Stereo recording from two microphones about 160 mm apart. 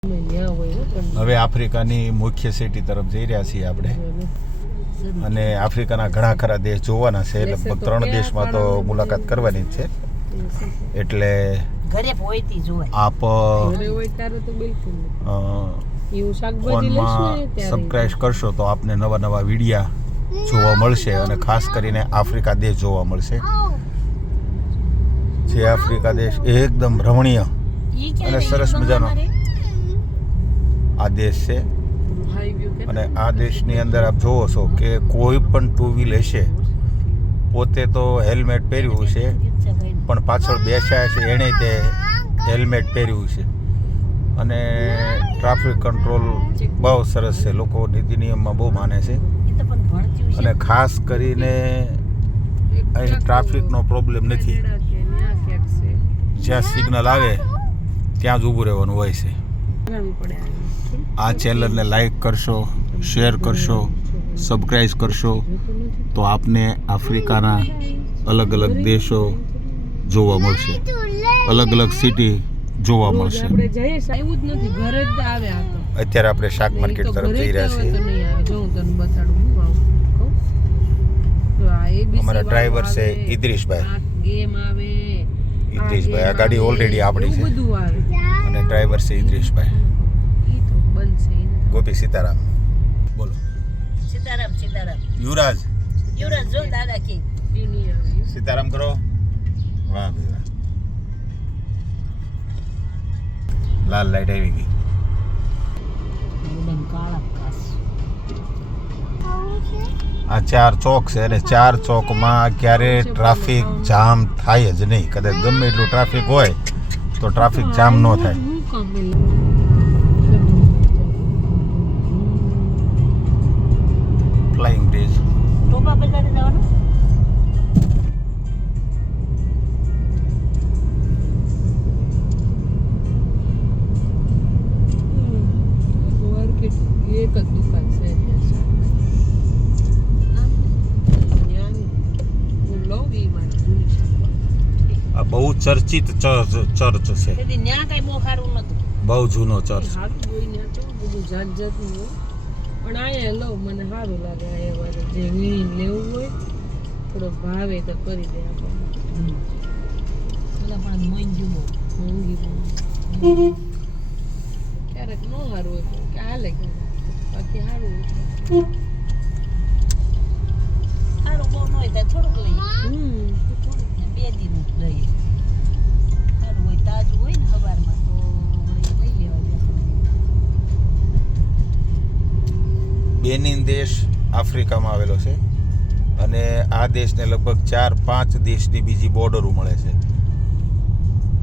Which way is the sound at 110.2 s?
Centre (ahead or behind).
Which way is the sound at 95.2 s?
40° right (ahead or behind).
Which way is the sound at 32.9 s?
5° right (ahead or behind).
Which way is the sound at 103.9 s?
10° right (ahead or behind).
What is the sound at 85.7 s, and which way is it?
Speech, 15° left (ahead or behind).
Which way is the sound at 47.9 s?
5° right (ahead or behind).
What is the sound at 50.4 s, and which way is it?
Speech, 5° right (ahead or behind).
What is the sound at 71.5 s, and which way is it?
Speech, 20° right (ahead or behind).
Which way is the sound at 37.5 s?
5° right (ahead or behind).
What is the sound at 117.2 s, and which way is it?
Speech, 5° right (ahead or behind).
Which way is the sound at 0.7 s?
Centre (ahead or behind).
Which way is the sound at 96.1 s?
10° left (ahead or behind).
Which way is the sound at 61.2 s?
Centre (ahead or behind).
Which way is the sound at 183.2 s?
5° right (ahead or behind).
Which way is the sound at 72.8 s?
10° right (ahead or behind).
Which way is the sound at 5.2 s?
Centre (ahead or behind).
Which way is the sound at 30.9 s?
Centre (ahead or behind).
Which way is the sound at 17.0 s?
5° right (ahead or behind).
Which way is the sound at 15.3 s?
Centre (ahead or behind).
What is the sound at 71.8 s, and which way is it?
Speech, 20° right (ahead or behind).